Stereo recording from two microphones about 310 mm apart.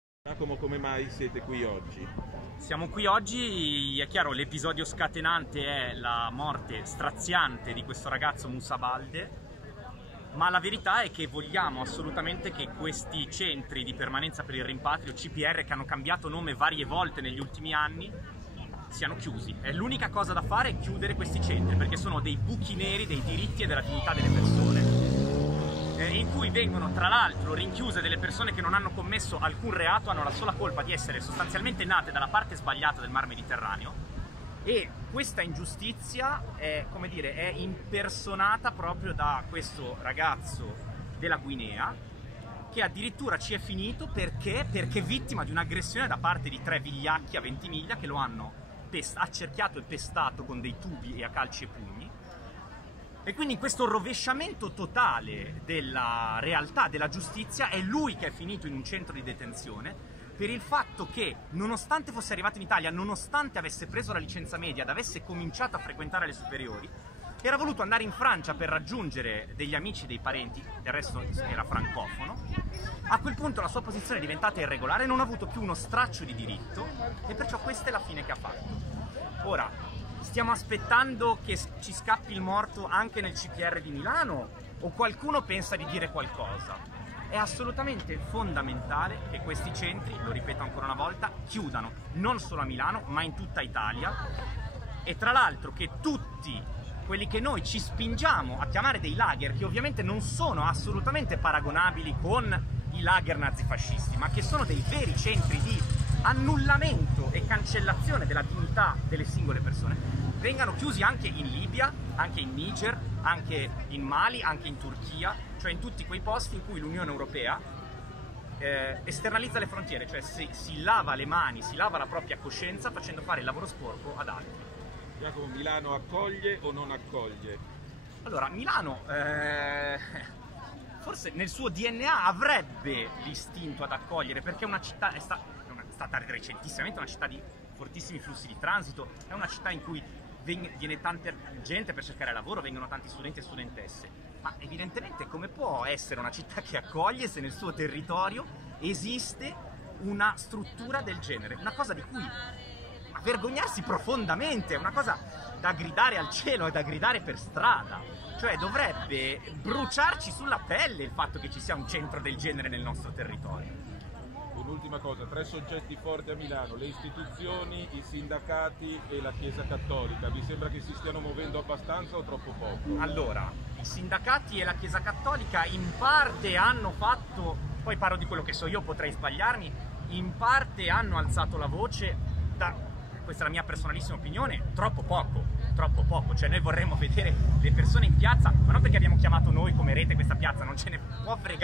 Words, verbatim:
Giacomo, come mai siete qui oggi? Siamo qui oggi, è chiaro, l'episodio scatenante è la morte straziante di questo ragazzo Moussa Balde, ma la verità è che vogliamo assolutamente che questi centri di permanenza per il rimpatrio, C P R, che hanno cambiato nome varie volte negli ultimi anni, siano chiusi. È l'unica cosa da fare, è chiudere questi centri, perché sono dei buchi neri dei diritti e della dignità delle persone, eh, in cui vengono tra l'altro rinchiuse delle persone che non hanno commesso alcun reato, hanno la sola colpa di essere sostanzialmente nate dalla parte sbagliata del Mar Mediterraneo. E questa ingiustizia è, come dire, è impersonata proprio da questo ragazzo della Guinea, che addirittura ci è finito perché, perché è vittima di un'aggressione da parte di tre vigliacchi a Ventimiglia che lo hanno accerchiato e pestato con dei tubi e a calci e pugni. E quindi in questo rovesciamento totale della realtà, della giustizia, è lui che è finito in un centro di detenzione per il fatto che, nonostante fosse arrivato in Italia, nonostante avesse preso la licenza media ed avesse cominciato a frequentare le superiori, era voluto andare in Francia per raggiungere degli amici e dei parenti, del resto era francofono. A quel punto la sua posizione è diventata irregolare, non ha avuto più uno straccio di diritto e perciò questa è la fine che ha fatto. Ora, stiamo aspettando che ci scappi il morto anche nel C P R di Milano o qualcuno pensa di dire qualcosa? È assolutamente fondamentale che questi centri, lo ripeto ancora una volta, chiudano, non solo a Milano ma in tutta Italia, e tra l'altro che tutti quelli che noi ci spingiamo a chiamare dei lager, che ovviamente non sono assolutamente paragonabili con i lager nazifascisti, ma che sono dei veri centri di annullamento e cancellazione della dignità delle singole persone, vengano chiusi anche in Libia, anche in Niger, anche in Mali, anche in Turchia, cioè in tutti quei posti in cui l'Unione Europea eh, esternalizza le frontiere, cioè si, si lava le mani, si lava la propria coscienza facendo fare il lavoro sporco ad altri. Giacomo, Milano accoglie o non accoglie? Allora, Milano eh, forse nel suo D N A avrebbe l'istinto ad accogliere, perché è una città, è, sta, è, una, è stata recentissimamente una città di fortissimi flussi di transito, è una città in cui viene tanta gente per cercare lavoro, vengono tanti studenti e studentesse, ma evidentemente come può essere una città che accoglie se nel suo territorio esiste una struttura del genere? Una cosa di cui vergognarsi profondamente, è una cosa da gridare al cielo e da gridare per strada, cioè dovrebbe bruciarci sulla pelle il fatto che ci sia un centro del genere nel nostro territorio. Un'ultima cosa, tre soggetti forti a Milano, le istituzioni, i sindacati e la Chiesa Cattolica. Vi sembra che si stiano muovendo abbastanza o troppo poco? Allora, i sindacati e la Chiesa Cattolica in parte hanno fatto, poi parlo di quello che so io, potrei sbagliarmi, in parte hanno alzato la voce, da, questa è la mia personalissima opinione, troppo poco, troppo poco. Cioè noi vorremmo vedere le persone in piazza, ma non perché abbiamo chiamato noi come rete questa piazza, non ce ne può fregare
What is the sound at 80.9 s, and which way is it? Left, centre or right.
Speech, centre.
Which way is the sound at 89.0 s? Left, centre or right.
Centre.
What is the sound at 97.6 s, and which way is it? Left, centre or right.
Speech, left.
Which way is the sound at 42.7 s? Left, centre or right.
Left.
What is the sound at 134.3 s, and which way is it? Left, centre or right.
A man's voice, left.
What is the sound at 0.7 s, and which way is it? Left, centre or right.
Speech, right.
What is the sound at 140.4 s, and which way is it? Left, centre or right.
A man's voice, left.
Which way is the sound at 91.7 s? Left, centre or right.
Centre.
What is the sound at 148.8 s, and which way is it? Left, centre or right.
Speech, left.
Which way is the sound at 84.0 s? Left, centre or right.
Centre.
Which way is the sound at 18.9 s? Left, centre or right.
Centre.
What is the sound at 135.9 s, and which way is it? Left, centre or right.
Speech, centre.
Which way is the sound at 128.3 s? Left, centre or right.
Centre.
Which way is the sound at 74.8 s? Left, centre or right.
Centre.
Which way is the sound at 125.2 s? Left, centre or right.
Right.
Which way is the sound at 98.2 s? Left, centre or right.
Centre.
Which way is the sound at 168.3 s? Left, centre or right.
Centre.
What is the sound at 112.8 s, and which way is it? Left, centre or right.
Speech, centre.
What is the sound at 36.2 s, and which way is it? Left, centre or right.
Speech, centre.